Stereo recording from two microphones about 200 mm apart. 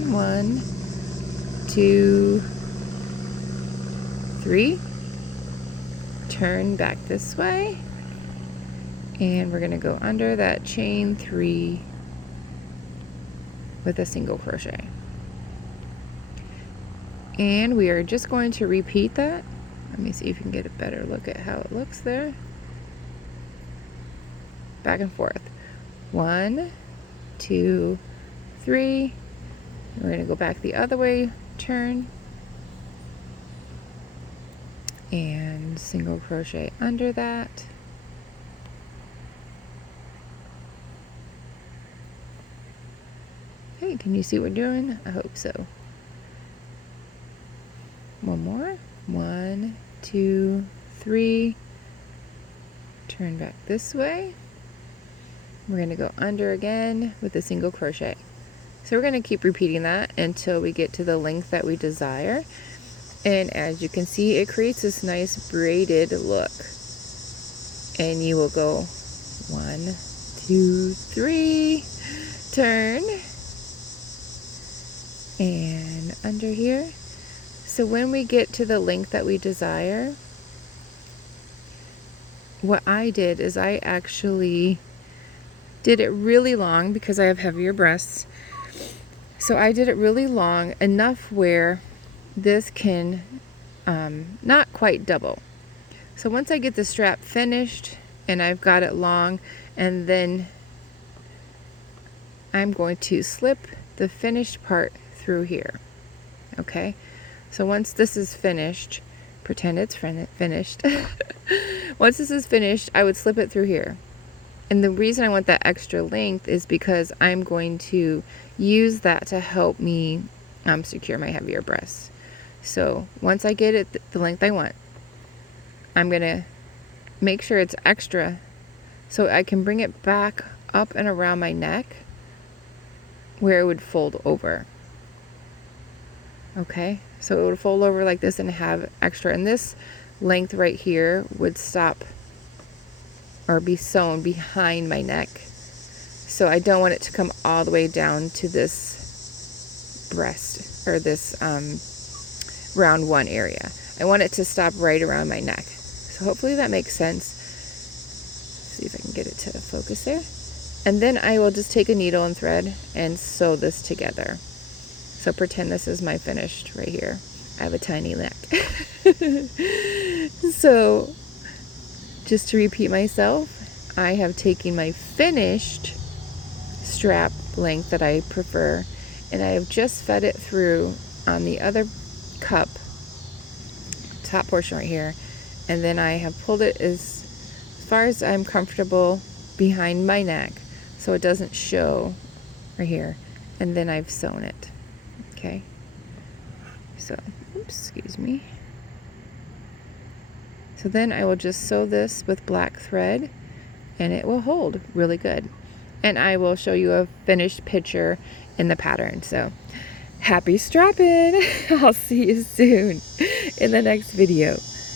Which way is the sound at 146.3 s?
40° left (ahead or behind).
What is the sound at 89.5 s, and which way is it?
Speech, 50° left (ahead or behind).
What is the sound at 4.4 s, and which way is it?
Speech, 40° left (ahead or behind).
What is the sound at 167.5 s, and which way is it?
Speech, 40° left (ahead or behind).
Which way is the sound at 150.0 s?
40° left (ahead or behind).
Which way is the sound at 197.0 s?
40° left (ahead or behind).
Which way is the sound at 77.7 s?
40° left (ahead or behind).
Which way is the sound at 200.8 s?
40° left (ahead or behind).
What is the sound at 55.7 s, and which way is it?
Speech, 45° left (ahead or behind).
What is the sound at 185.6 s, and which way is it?
Speech, 40° left (ahead or behind).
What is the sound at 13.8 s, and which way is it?
Speech, 45° left (ahead or behind).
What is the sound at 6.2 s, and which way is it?
Speech, 45° left (ahead or behind).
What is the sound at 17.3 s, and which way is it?
Speech, 45° left (ahead or behind).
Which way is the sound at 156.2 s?
40° left (ahead or behind).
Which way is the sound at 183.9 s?
40° left (ahead or behind).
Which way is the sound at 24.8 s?
40° left (ahead or behind).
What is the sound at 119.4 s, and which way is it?
Speech, 45° left (ahead or behind).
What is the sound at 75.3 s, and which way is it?
Cricket, 40° left (ahead or behind).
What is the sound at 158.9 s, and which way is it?
Speech, 40° left (ahead or behind).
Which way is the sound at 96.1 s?
40° left (ahead or behind).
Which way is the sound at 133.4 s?
45° left (ahead or behind).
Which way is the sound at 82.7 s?
45° left (ahead or behind).